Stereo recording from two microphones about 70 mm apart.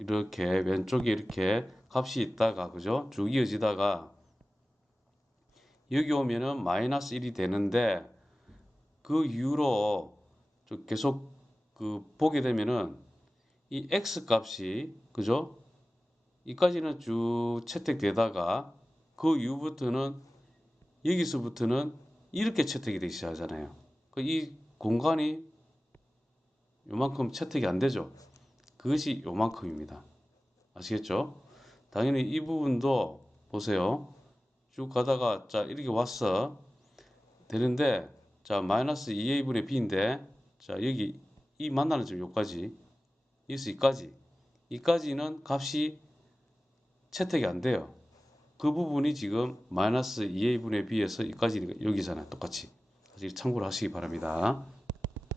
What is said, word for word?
이렇게 왼쪽에 이렇게 값이 있다가 그죠? 쭉 이어지다가 여기 오면은 마이너스 일이 되는데 그 이후로 계속 그 보게 되면은 이 x 값이 그죠? 이까지는 쭉 채택되다가 그 이후부터는 여기서부터는 이렇게 채택이 되기 시작하잖아요. 이 공간이 요만큼 채택이 안 되죠. 그것이 요만큼입니다. 아시겠죠? 당연히 이 부분도 보세요. 쭉 가다가 자 이렇게 왔어 되는데 자 마이너스 이 에이분의 b인데 자 여기 이 만나는 점 요까지 여기서 이까지 이까지는 값이 채택이 안 돼요. 그 부분이 지금 마이너스 이 에이분의 b에서 이까지 여기잖아요. 똑같이 참고를 하시기 바랍니다.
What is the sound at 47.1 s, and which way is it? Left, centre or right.
Speech, centre.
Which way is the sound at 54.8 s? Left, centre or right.
Right.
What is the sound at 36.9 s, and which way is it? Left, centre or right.
Speech, centre.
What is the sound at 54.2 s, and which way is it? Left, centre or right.
Speech, centre.